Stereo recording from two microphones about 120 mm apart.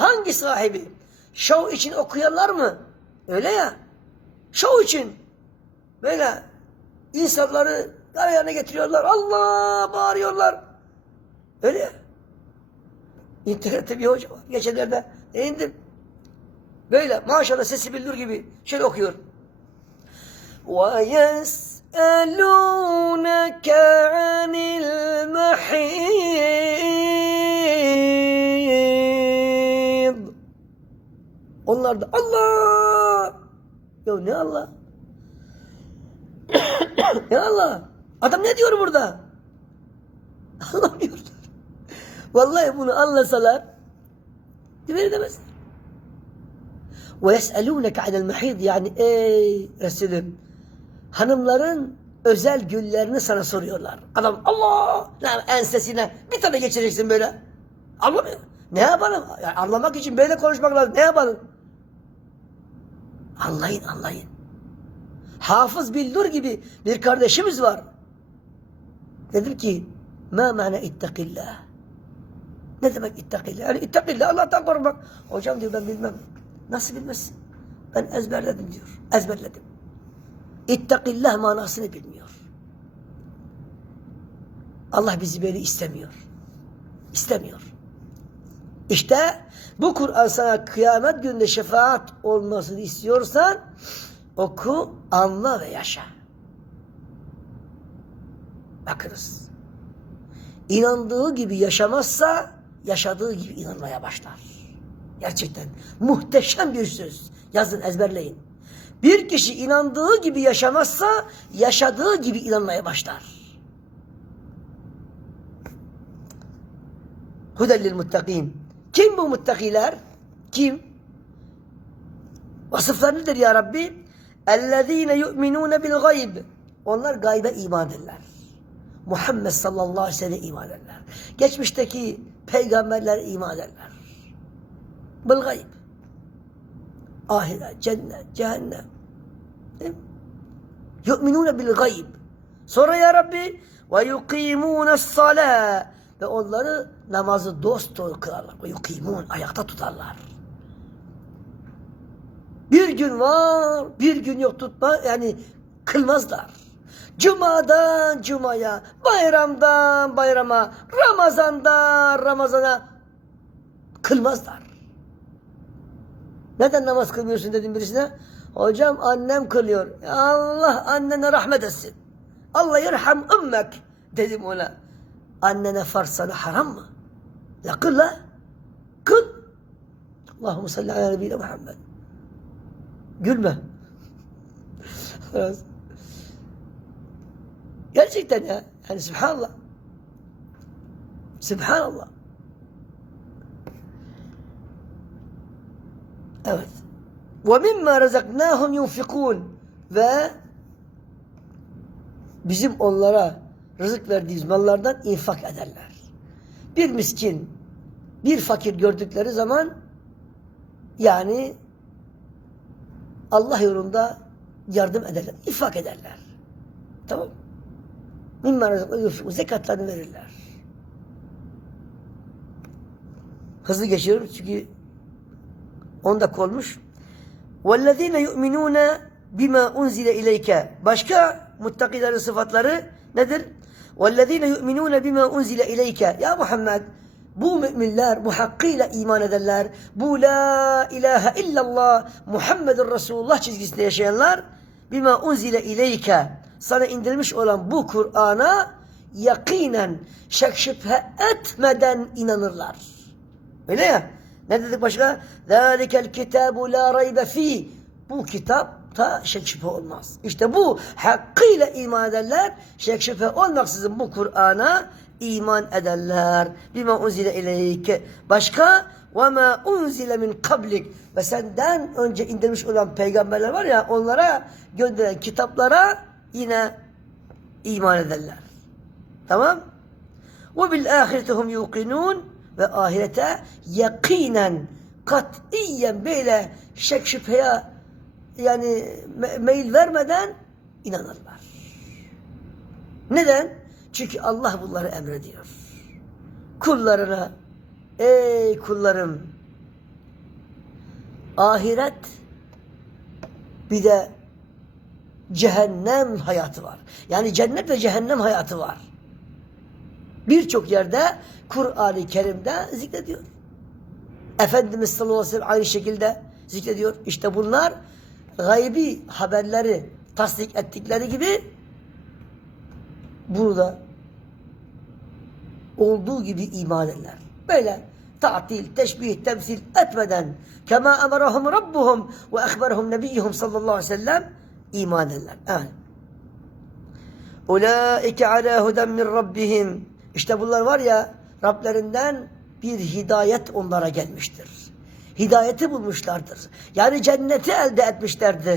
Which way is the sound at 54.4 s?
5° left (ahead or behind).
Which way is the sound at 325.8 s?
20° left (ahead or behind).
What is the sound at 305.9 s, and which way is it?
A woman's voice, 30° left (ahead or behind).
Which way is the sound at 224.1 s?
25° left (ahead or behind).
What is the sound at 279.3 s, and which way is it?
A man's voice, 15° left (ahead or behind).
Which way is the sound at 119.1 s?
25° left (ahead or behind).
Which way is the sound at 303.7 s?
60° left (ahead or behind).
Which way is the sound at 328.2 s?
20° left (ahead or behind).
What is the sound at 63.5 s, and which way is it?
Speech, 30° left (ahead or behind).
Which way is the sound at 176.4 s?
20° left (ahead or behind).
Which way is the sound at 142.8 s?
15° left (ahead or behind).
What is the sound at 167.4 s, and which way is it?
Speech, 5° right (ahead or behind).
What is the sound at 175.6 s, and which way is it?
Speech, centre (ahead or behind).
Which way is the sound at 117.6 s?
15° left (ahead or behind).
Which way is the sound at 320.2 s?
15° left (ahead or behind).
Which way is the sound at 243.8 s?
15° left (ahead or behind).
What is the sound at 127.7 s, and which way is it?
A woman's voice, 20° left (ahead or behind).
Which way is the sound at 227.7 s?
20° left (ahead or behind).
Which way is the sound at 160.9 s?
20° left (ahead or behind).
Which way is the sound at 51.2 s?
25° left (ahead or behind).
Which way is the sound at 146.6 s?
Centre (ahead or behind).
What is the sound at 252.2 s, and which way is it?
Speech, 25° left (ahead or behind).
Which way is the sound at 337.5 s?
20° left (ahead or behind).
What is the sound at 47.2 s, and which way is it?
Speech, 30° left (ahead or behind).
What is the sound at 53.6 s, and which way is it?
Speech, 30° left (ahead or behind).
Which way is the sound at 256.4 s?
65° left (ahead or behind).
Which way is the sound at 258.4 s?
20° left (ahead or behind).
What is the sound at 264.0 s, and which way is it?
Speech, 15° left (ahead or behind).